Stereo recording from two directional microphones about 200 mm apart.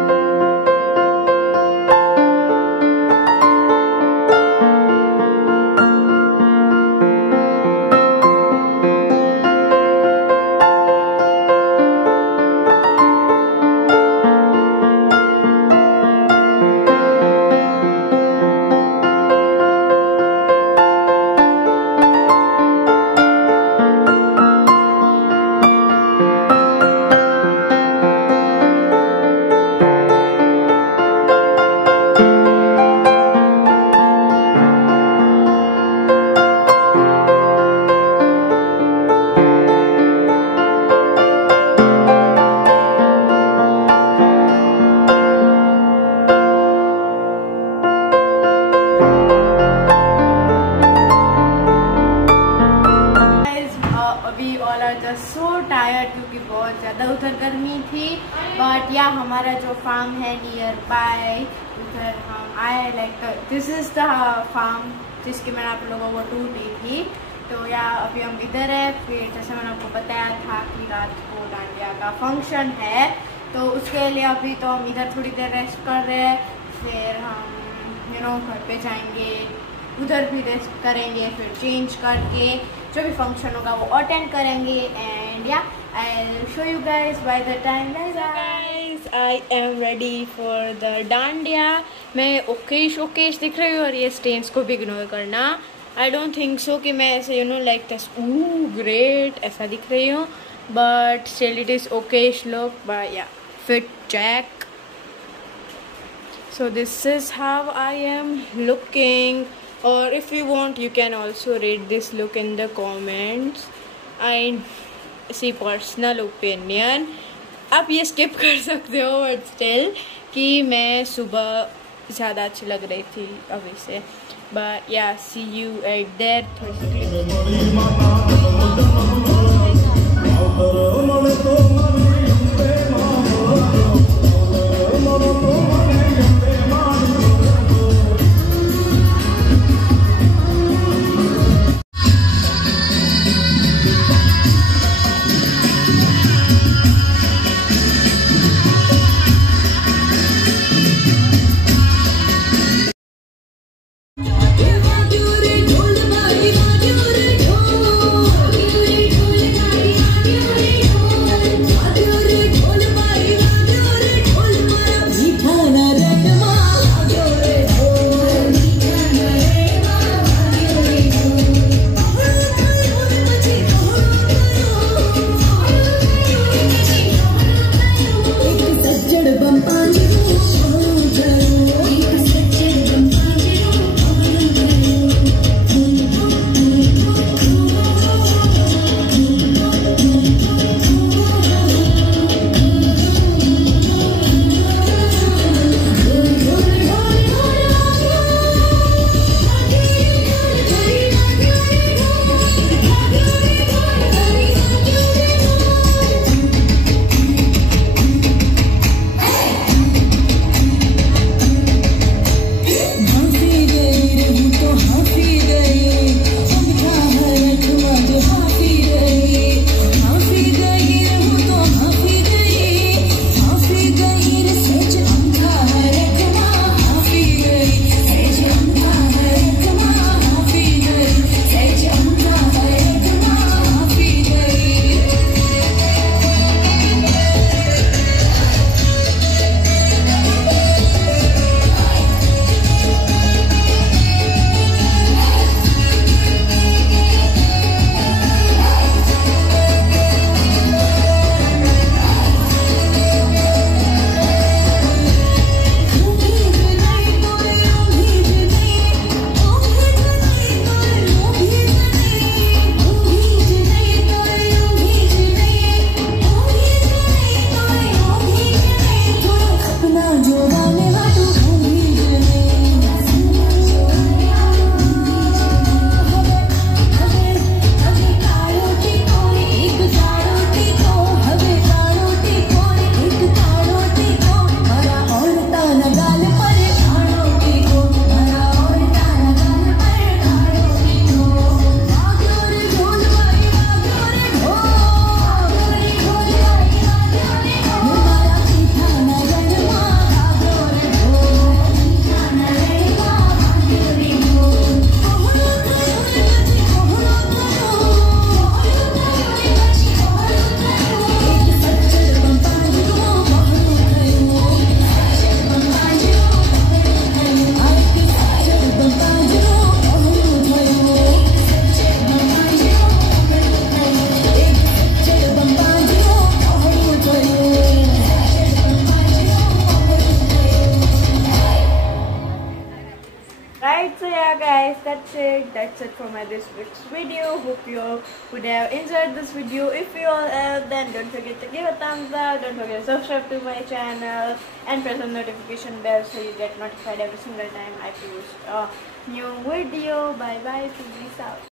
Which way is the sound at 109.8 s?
40° left (ahead or behind).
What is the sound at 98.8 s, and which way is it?
Speech, 20° left (ahead or behind).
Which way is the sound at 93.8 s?
25° left (ahead or behind).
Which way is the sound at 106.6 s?
20° left (ahead or behind).